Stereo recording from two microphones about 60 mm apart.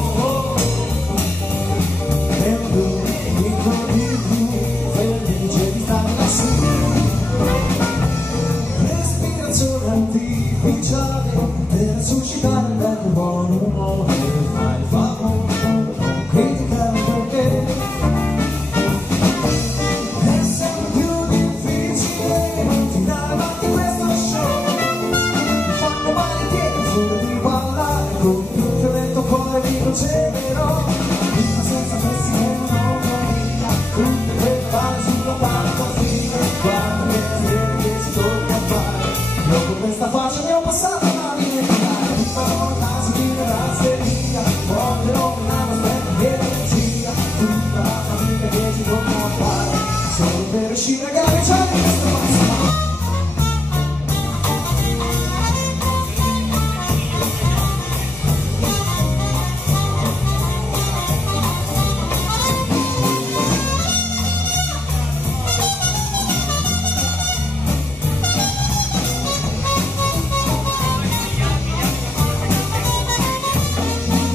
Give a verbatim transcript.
Per suscitare dal buon umore fai il favore, non criticare perché è sempre più difficile tirare avanti questo show. Mi fanno male i piedi fuori di ballare, con tutto il lento cuore vi procederò. Vita senza questi che non voglia, tutte quelle mani sulla fantasia. Guarda che stelle che si tocca fare, io con questa faccia mi ho passato. Per riuscire a gareggiare questo passo.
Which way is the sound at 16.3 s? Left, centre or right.
Left.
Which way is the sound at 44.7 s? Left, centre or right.
Left.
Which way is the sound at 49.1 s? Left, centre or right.
Left.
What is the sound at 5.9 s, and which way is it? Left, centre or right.
Music, left.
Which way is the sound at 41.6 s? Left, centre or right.
Left.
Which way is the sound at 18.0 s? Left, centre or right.
Left.